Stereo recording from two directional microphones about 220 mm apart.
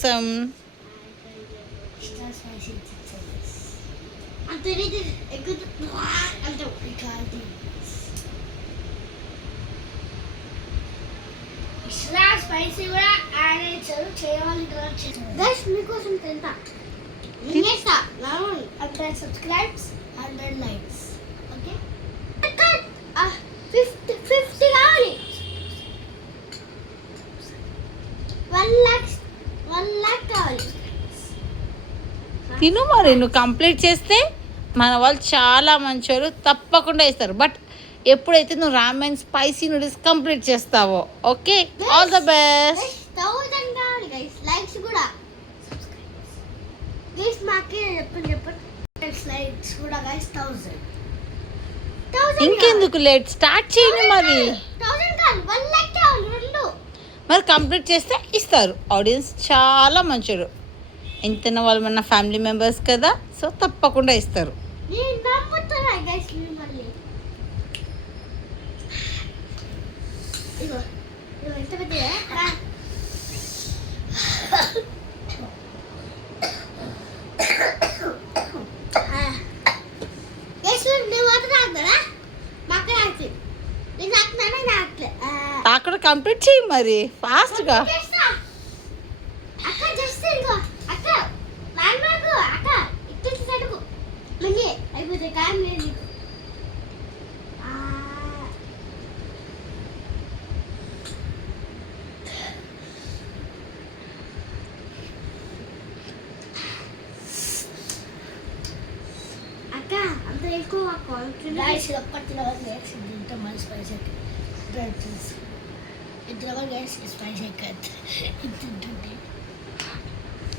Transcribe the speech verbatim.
Some. Ang tuloy din, ikot buwan ang tuloy. Isla spicy కూడా add చేశారు, చేయాలి guys మీకోసం తింటా. తినేస్తా. Now hundred subscribes, hundred likes. Okay? Cut. Ah, fifty fifty కావాలి. one lakh one lakh కావాలి. తిను మరి, నువ్వు కంప్లీట్ చేస్తే మన వాళ్ళు చాలా మంచోళ్ళు, తప్పకుండా ఇస్తారు. బట్ ఎప్పుడైతే నువ్వు రామెన్ స్పైసీ నూడిల్స్ కంప్లీట్ చేస్తావో. Okay, all the best. Likes కూడా గైస్ మాకే చెప్పండి చెప్పండి లైక్స్ కూడా గైస్ థౌసండ్ ఇంకెందుకు లేట్, స్టార్ట్ చేయండి మరి. థౌసండ్ కాదు, వన్ లాక్ కావాలి రెండు. మరి కంప్లీట్ చేస్తే ఇస్తారు. ఆడియన్స్ చాలా మంచోళ్ళు, ఎంత వాళ్ళు మన ఫ్యామిలీ మెంబర్స్ కదా, సో తప్పకుండా ఇస్తారు. అక్కడ కంప్లీట్ చేయి మరి ఫాస్ట్గా. Guys, look at the next into my spicy bread please. It never gets spicy cut.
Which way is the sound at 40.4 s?
10° right (ahead or behind).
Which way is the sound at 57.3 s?
Centre (ahead or behind).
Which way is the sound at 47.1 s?
15° left (ahead or behind).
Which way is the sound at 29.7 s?
20° left (ahead or behind).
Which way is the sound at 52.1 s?
5° right (ahead or behind).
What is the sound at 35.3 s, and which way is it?
A woman's voice, centre (ahead or behind).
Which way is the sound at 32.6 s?
5° right (ahead or behind).